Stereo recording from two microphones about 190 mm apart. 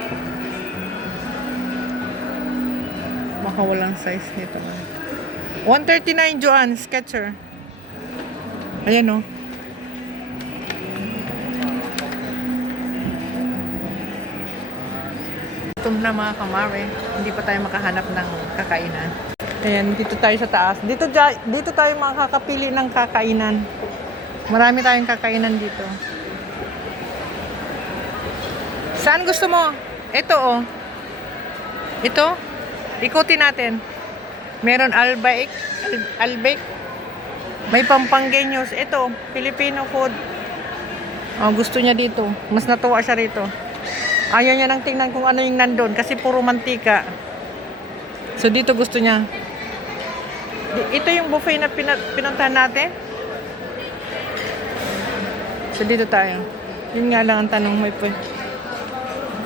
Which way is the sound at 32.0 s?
5° right (ahead or behind).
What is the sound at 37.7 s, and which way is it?
A woman's voice, 15° right (ahead or behind).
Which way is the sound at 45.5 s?
10° right (ahead or behind).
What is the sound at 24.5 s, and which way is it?
A woman's voice, 20° right (ahead or behind).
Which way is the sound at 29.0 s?
25° right (ahead or behind).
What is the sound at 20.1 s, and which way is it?
A woman's voice, 20° right (ahead or behind).